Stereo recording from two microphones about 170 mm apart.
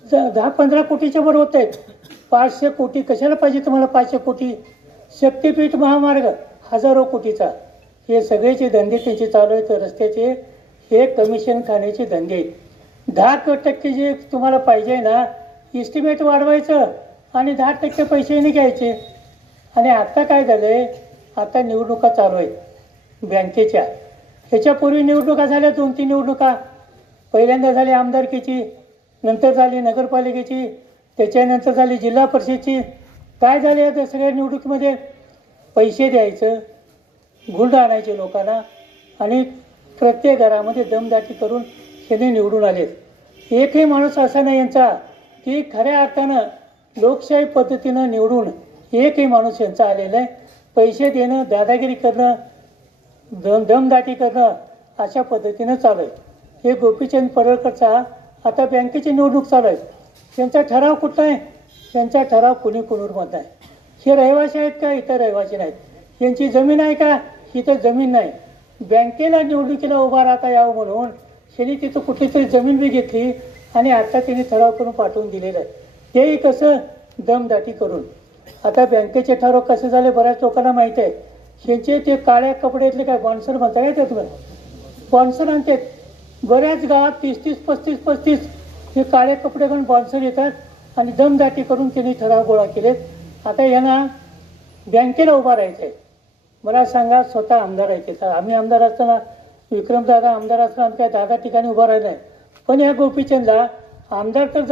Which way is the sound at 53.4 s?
30° right (ahead or behind).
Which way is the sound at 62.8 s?
25° right (ahead or behind).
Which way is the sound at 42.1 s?
30° right (ahead or behind).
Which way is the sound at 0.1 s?
25° right (ahead or behind).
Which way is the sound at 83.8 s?
30° right (ahead or behind).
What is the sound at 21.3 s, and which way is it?
A woman's voice, 30° right (ahead or behind).